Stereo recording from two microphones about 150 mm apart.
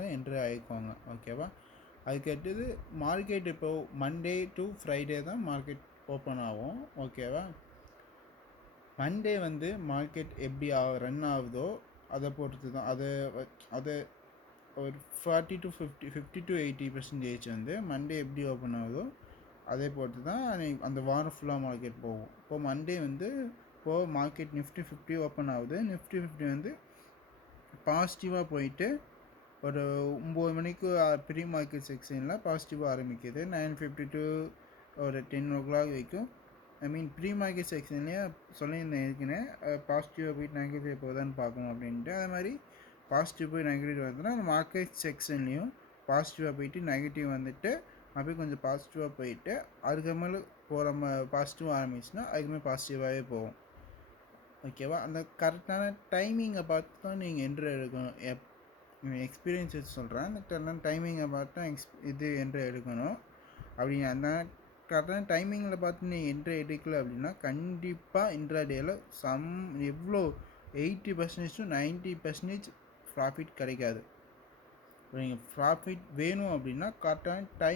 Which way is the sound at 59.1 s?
65° left (ahead or behind).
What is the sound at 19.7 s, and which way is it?
Speech, 65° left (ahead or behind).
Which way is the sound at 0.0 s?
60° left (ahead or behind).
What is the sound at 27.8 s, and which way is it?
Speech, 75° left (ahead or behind).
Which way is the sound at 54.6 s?
65° left (ahead or behind).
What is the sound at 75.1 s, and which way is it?
Speech, 65° left (ahead or behind).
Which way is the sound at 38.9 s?
75° left (ahead or behind).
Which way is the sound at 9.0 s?
55° left (ahead or behind).